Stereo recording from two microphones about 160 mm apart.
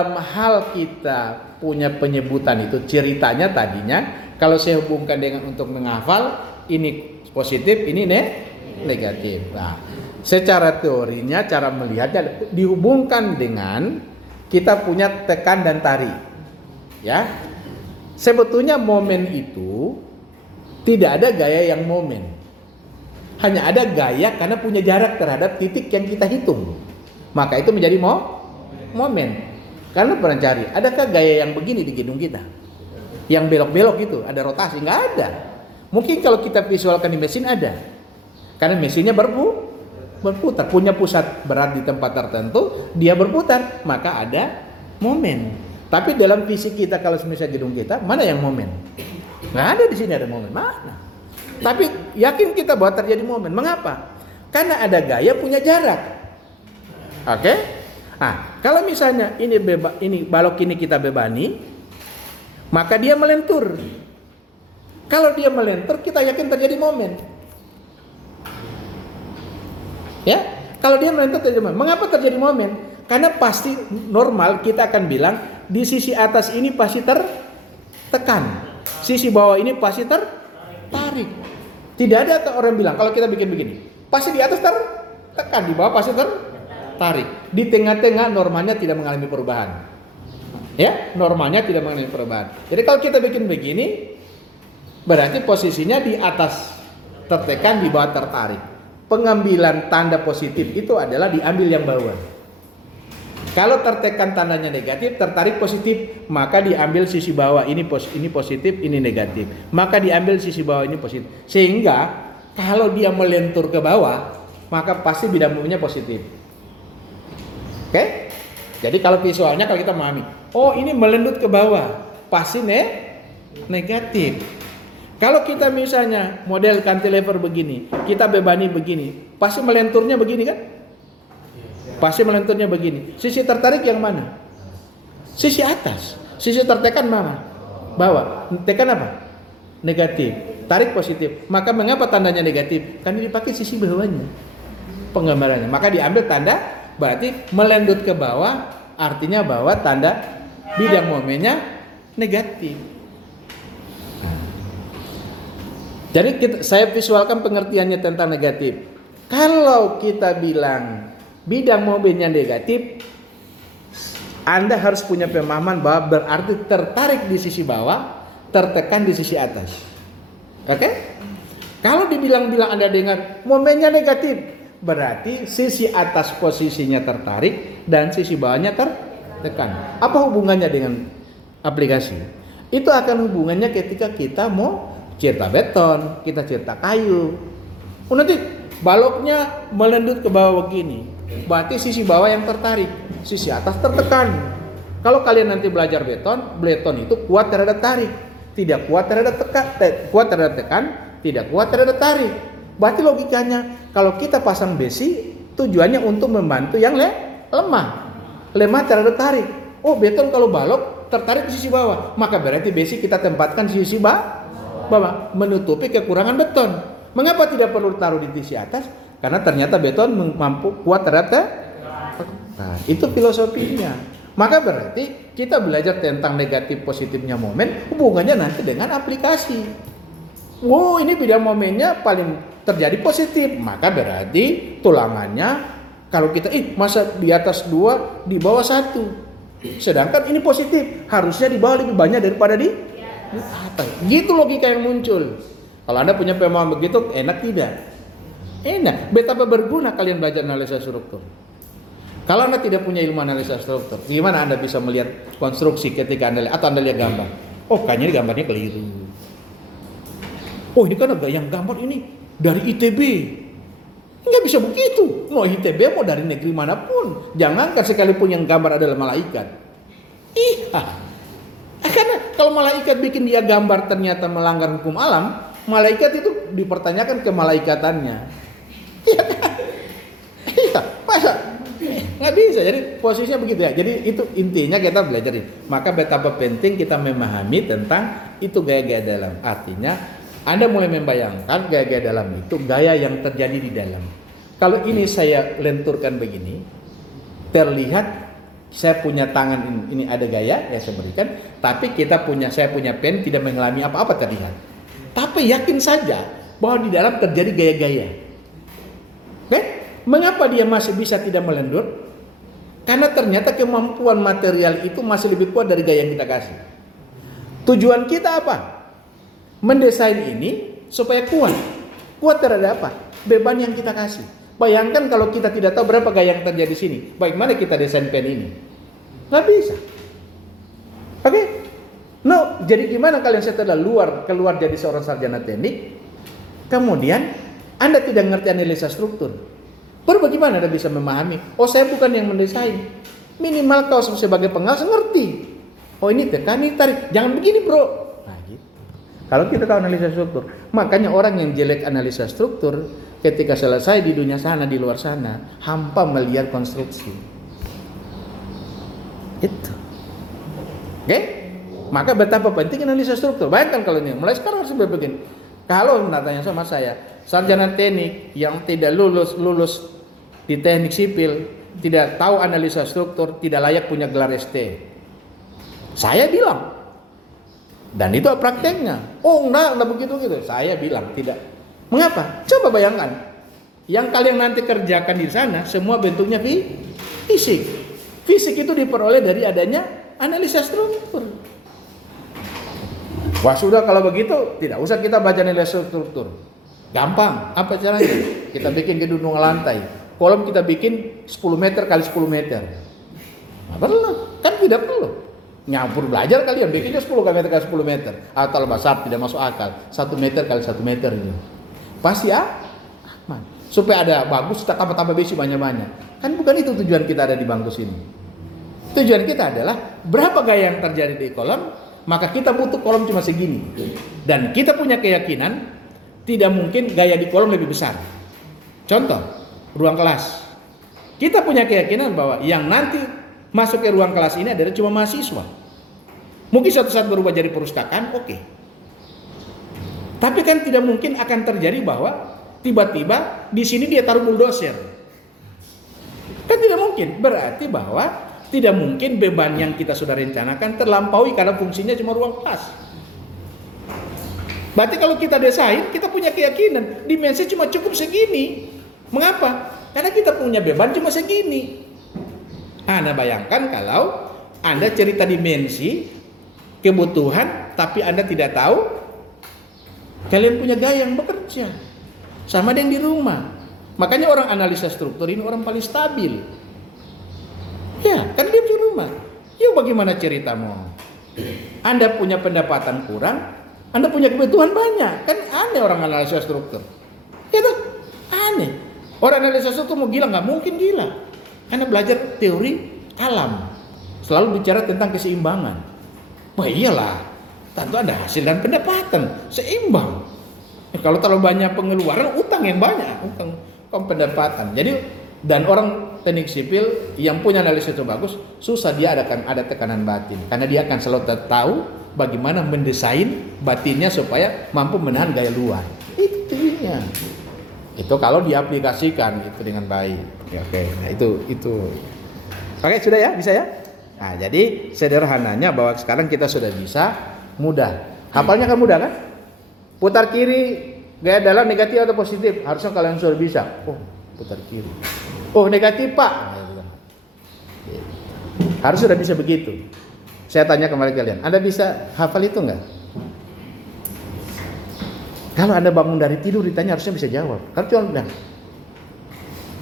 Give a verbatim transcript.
Dalam hal kita punya penyebutan itu, ceritanya tadinya kalau saya hubungkan dengan untuk menghafal, ini positif, ini ne, negatif. Nah, secara teorinya, cara melihatnya dihubungkan dengan kita punya tekan dan tarik. Ya, sebetulnya momen itu tidak ada gaya yang momen, hanya ada gaya karena punya jarak terhadap titik yang kita hitung, maka itu menjadi mo momen. Karena pernah cari, adakah gaya yang begini di gedung kita? Yang belok-belok itu, ada rotasi? Nggak ada. Mungkin kalau kita visualkan di mesin ada. Karena mesinnya berpu, berputar, punya pusat berat di tempat tertentu, dia berputar, maka ada momen. Tapi dalam fisik kita, kalau misalnya gedung kita, mana yang momen? Nggak ada di sini ada momen, mana? Tapi yakin kita bahwa terjadi momen. Mengapa? Karena ada gaya punya jarak. Oke? Okay? Nah, kalau misalnya ini beba, ini balok ini kita bebani, maka dia melentur. Kalau dia melentur, kita yakin terjadi momen. Ya, kalau dia melentur terjadi momen. Mengapa terjadi momen? Karena pasti normal kita akan bilang di sisi atas ini pasti tertekan, sisi bawah ini pasti tertarik. Tidak ada orang bilang kalau kita bikin begini, pasti di atas tertekan, di bawah pasti ter tarik. Di tengah-tengah normalnya tidak mengalami perubahan. Ya, normalnya tidak mengalami perubahan. Jadi kalau kita bikin begini, berarti posisinya di atas tertekan, di bawah tertarik. Pengambilan tanda positif itu adalah diambil yang bawah. Kalau tertekan tandanya negatif, tertarik positif, maka diambil sisi bawah. Ini pos, ini positif, ini negatif. Maka diambil sisi bawah ini positif. Sehingga kalau dia melentur ke bawah, maka pasti bidang umumnya positif. Oke, okay? Jadi kalau visualnya kalau kita memahami, oh ini melendut ke bawah, pasti ne negatif. Kalau kita misalnya model cantilever begini, kita bebani begini, pasti melenturnya begini kan? Pasti melenturnya begini. Sisi tertarik yang mana? Sisi atas. Sisi tertekan mana? Bawah. Tekan apa? Negatif. Tarik positif. Maka mengapa tandanya negatif? Karena dipakai sisi bawahnya penggambarannya. Maka diambil tanda. Berarti melendut ke bawah artinya bahwa tanda bidang momennya negatif. Jadi kita, saya visualkan pengertiannya tentang negatif. Kalau kita bilang bidang momennya negatif, Anda harus punya pemahaman bahwa berarti tertarik di sisi bawah, tertekan di sisi atas. Oke? Okay? Kalau dibilang-bilang Anda dengar momennya negatif, berarti sisi atas posisinya tertarik dan sisi bawahnya tertekan. Apa hubungannya dengan aplikasi? Itu akan hubungannya ketika kita mau cerita beton, kita cerita kayu. Oh, nanti baloknya melendut ke bawah begini, berarti sisi bawah yang tertarik, sisi atas tertekan. Kalau kalian nanti belajar beton, beton itu kuat terhadap tarik, tidak kuat terhadap tekan, te, kuat terhadap tekan, tidak kuat terhadap tarik. Berarti logikanya kalau kita pasang besi tujuannya untuk membantu yang le, lemah, lemah terhadap tarik. Oh, beton kalau balok tertarik di sisi bawah, maka berarti besi kita tempatkan di sisi bawah, bawah menutupi kekurangan beton. Mengapa tidak perlu taruh di sisi atas? Karena ternyata beton mampu kuat terhadap tarik. Nah, itu filosofinya. Maka berarti kita belajar tentang negatif positifnya momen, hubungannya nanti dengan aplikasi. Wow, ini bidang momennya paling terjadi positif, maka berarti tulangannya kalau kita ih masa di atas dua di bawah satu, sedangkan ini positif harusnya di bawah lebih banyak daripada di, di atas. Gitu logika yang muncul. Kalau Anda punya pemahaman begitu, enak tidak? Enak. Betapa berguna kalian belajar analisa struktur. Kalau Anda tidak punya ilmu analisa struktur, gimana Anda bisa melihat konstruksi ketika Anda lihat, atau Anda lihat gambar? Oh, kayaknya ini gambarnya keliru. Oh, ini kan ada yang gambar ini dari I T B. Nggak bisa begitu. Mau I T B mau dari negeri manapun. Jangankan sekalipun yang gambar adalah malaikat. Iya. Karena kalau malaikat bikin dia gambar ternyata melanggar hukum alam, malaikat itu dipertanyakan kemalaikatannya. Iya kan? Iya, masa? Nggak bisa. Jadi posisinya begitu ya. Jadi itu intinya kita belajarin. Maka betapa penting kita memahami tentang itu gaya-gaya dalam. Artinya Anda mulai membayangkan gaya-gaya dalam itu gaya yang terjadi di dalam. Kalau ini saya lenturkan begini, terlihat saya punya tangan ini, ini ada gaya ya saya berikan. Tapi kita punya saya punya pen tidak mengalami apa-apa terlihat. Tapi yakin saja bahwa di dalam terjadi gaya-gaya. Oke? Mengapa dia masih bisa tidak melentur? Karena ternyata kemampuan material itu masih lebih kuat dari gaya yang kita kasih. Tujuan kita apa? Mendesain ini supaya kuat. Kuat terhadap apa? Beban yang kita kasih. Bayangkan kalau kita tidak tahu berapa gaya yang terjadi di sini. Bagaimana kita desain pen ini? Nggak bisa. Oke? Okay? No, jadi gimana kalian setelah luar keluar jadi seorang sarjana teknik, kemudian Anda tidak ngerti analisa struktur. Baru bagaimana Anda bisa memahami? Oh, saya bukan yang mendesain. Minimal kau sebagai pengawas ngerti. Oh, ini tekan, ini tarik. Jangan begini, bro. Nah, gitu. Kalau kita tahu analisa struktur, makanya orang yang jelek analisa struktur, ketika selesai di dunia sana, di luar sana, hampa melihat konstruksi. Itu. Oke? Okay? Maka betapa penting analisa struktur. Bayangkan kalau ini, mulai sekarang harus begini. Kalau tanya sama saya, sarjana teknik yang tidak lulus lulus di teknik sipil, tidak tahu analisa struktur, tidak layak punya gelar S T. Saya bilang, dan itu prakteknya. Oh enggak, enggak begitu gitu. Saya bilang tidak. Mengapa? Coba bayangkan, yang kalian nanti kerjakan di sana semua bentuknya fisik. Fisik itu diperoleh dari adanya analisa struktur. Wah sudah kalau begitu tidak usah kita baca analisa struktur. Gampang. Apa caranya? Kita bikin gedung lantai. Kolom kita bikin sepuluh meter kali sepuluh meter. Nggak perlu. Kan tidak perlu. Nyampur belajar kalian bikinnya sepuluh meter kali sepuluh meter. Atau besar tidak masuk akal. satu meter kali satu meter itu. Pasti ah, aman. Supaya ada bagus kita tambah-tambah besi banyak-banyak. Kan bukan itu tujuan kita ada di bangku sini. Tujuan kita adalah berapa gaya yang terjadi di kolom, maka kita butuh kolom cuma segini. Dan kita punya keyakinan tidak mungkin gaya di kolom lebih besar. Contoh, ruang kelas. Kita punya keyakinan bahwa yang nanti masuk ke ruang kelas ini adalah cuma mahasiswa. Mungkin suatu saat berubah jadi perpustakaan, oke. Okay. Tapi kan tidak mungkin akan terjadi bahwa tiba-tiba di sini dia taruh bulldozer. Kan tidak mungkin. Berarti bahwa tidak mungkin beban yang kita sudah rencanakan terlampaui karena fungsinya cuma ruang kelas. Berarti kalau kita desain, kita punya keyakinan dimensi cuma cukup segini. Mengapa? Karena kita punya beban cuma segini. Anda bayangkan kalau Anda cerita dimensi kebutuhan, tapi Anda tidak tahu kalian punya gaya yang bekerja. Sama dengan di rumah. Makanya orang analisa struktur ini orang paling stabil. Ya, kan dia di rumah. Yuk bagaimana ceritamu? Anda punya pendapatan kurang, Anda punya kebutuhan banyak. Kan aneh orang analisa struktur. Itu aneh. Orang analisa struktur mau gila, nggak mungkin gila. Anda belajar teori alam, selalu bicara tentang keseimbangan. Wah iyalah, tentu ada hasil dan pendapatan seimbang. Eh, kalau terlalu banyak pengeluaran, utang yang banyak, utang kok pendapatan. Jadi dan orang teknik sipil yang punya analisis itu bagus, susah dia adakan ada tekanan batin, karena dia akan selalu tahu bagaimana mendesain batinnya supaya mampu menahan gaya luar. Itu dia. Itu kalau diaplikasikan itu dengan baik. Ya, oke, nah itu itu. Oke, sudah ya, bisa ya? Nah, jadi sederhananya bahwa sekarang kita sudah bisa mudah. Hafalnya kan mudah kan? Putar kiri gaya dalam negatif atau positif? Harusnya kalian sudah bisa. Oh, putar kiri. Oh, negatif, Pak. Harus sudah bisa begitu. Saya tanya kemarin kalian, Anda bisa hafal itu enggak? Kalau Anda bangun dari tidur ditanya harusnya bisa jawab. Kalau cuma bilang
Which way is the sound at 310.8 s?
30° left (ahead or behind).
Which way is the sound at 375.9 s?
35° left (ahead or behind).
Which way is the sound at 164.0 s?
25° left (ahead or behind).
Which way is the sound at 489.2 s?
35° left (ahead or behind).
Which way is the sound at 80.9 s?
35° left (ahead or behind).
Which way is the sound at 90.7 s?
35° left (ahead or behind).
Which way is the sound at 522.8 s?
30° left (ahead or behind).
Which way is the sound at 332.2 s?
25° left (ahead or behind).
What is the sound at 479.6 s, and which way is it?
A woman's voice, 35° left (ahead or behind).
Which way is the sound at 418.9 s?
30° left (ahead or behind).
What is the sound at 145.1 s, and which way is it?
A man's voice, 35° left (ahead or behind).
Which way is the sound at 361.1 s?
30° left (ahead or behind).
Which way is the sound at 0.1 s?
30° left (ahead or behind).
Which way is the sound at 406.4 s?
30° left (ahead or behind).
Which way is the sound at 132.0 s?
40° left (ahead or behind).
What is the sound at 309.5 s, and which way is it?
A man's voice, 30° left (ahead or behind).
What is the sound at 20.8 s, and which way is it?
A man's voice, 30° left (ahead or behind).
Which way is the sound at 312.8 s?
35° left (ahead or behind).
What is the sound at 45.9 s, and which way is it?
Speech, 30° left (ahead or behind).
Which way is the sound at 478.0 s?
35° left (ahead or behind).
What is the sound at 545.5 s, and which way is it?
Speech, 20° left (ahead or behind).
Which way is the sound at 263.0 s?
40° left (ahead or behind).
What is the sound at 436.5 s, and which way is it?
A woman's voice, 40° left (ahead or behind).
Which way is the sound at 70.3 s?
35° left (ahead or behind).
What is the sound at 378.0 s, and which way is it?
A woman's voice, 30° left (ahead or behind).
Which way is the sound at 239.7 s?
30° left (ahead or behind).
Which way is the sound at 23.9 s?
30° left (ahead or behind).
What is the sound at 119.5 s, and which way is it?
A man's voice, 40° left (ahead or behind).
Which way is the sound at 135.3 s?
35° left (ahead or behind).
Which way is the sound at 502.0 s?
40° left (ahead or behind).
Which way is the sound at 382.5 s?
25° left (ahead or behind).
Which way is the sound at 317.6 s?
25° left (ahead or behind).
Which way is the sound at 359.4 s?
25° left (ahead or behind).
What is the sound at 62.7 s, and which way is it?
A woman's voice, 35° left (ahead or behind).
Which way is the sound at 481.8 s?
35° left (ahead or behind).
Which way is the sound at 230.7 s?
30° left (ahead or behind).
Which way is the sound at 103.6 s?
35° left (ahead or behind).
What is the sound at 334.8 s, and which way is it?
Speech, 25° left (ahead or behind).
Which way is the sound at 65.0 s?
35° left (ahead or behind).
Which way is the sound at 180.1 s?
25° left (ahead or behind).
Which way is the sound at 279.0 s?
30° left (ahead or behind).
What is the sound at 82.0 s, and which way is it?
A man's voice, 30° left (ahead or behind).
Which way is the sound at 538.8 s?
20° left (ahead or behind).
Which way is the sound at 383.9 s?
30° left (ahead or behind).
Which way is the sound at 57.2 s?
25° left (ahead or behind).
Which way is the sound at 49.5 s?
30° left (ahead or behind).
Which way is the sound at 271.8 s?
40° left (ahead or behind).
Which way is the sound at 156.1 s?
30° left (ahead or behind).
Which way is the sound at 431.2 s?
40° left (ahead or behind).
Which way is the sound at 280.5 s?
30° left (ahead or behind).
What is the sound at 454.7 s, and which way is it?
A woman's voice, 40° left (ahead or behind).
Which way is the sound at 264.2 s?
35° left (ahead or behind).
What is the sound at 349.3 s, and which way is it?
A man's voice, 15° left (ahead or behind).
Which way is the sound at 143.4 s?
30° left (ahead or behind).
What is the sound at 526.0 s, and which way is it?
Speech, 30° left (ahead or behind).